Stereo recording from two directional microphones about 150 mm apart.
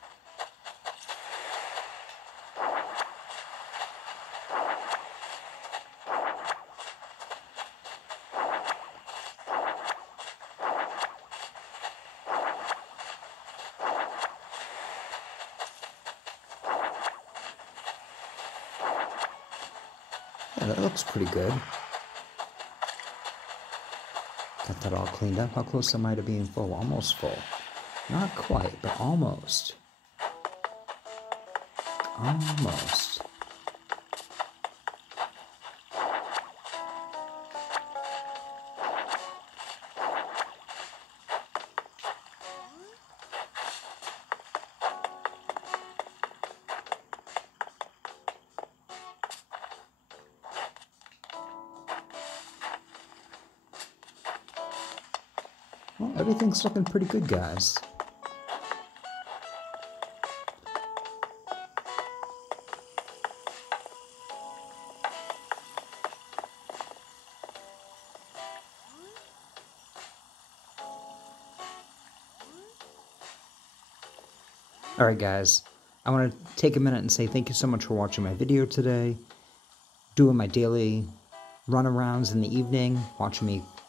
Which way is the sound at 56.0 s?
20° left (ahead or behind).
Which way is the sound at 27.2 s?
45° left (ahead or behind).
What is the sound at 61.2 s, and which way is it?
Music, 10° left (ahead or behind).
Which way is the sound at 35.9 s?
15° left (ahead or behind).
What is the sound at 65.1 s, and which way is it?
Ratchet, 10° left (ahead or behind).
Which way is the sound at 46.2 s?
10° left (ahead or behind).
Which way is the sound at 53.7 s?
10° left (ahead or behind).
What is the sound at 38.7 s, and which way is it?
Music, 40° left (ahead or behind).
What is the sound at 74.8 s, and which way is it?
Speech, 15° left (ahead or behind).